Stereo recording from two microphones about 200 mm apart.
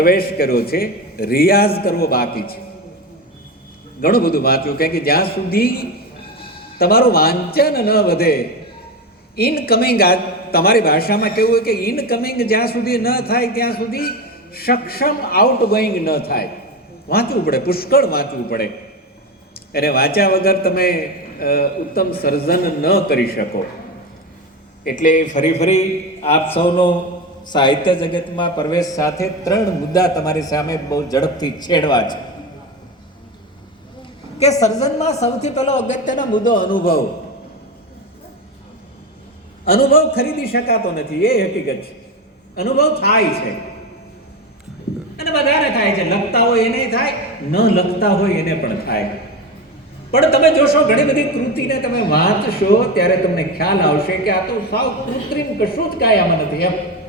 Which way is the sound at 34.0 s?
35° left (ahead or behind).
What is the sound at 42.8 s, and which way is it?
A woman's voice, 50° left (ahead or behind).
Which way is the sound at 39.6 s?
50° left (ahead or behind).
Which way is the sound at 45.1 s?
50° left (ahead or behind).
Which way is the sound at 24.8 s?
40° left (ahead or behind).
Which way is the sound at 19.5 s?
50° left (ahead or behind).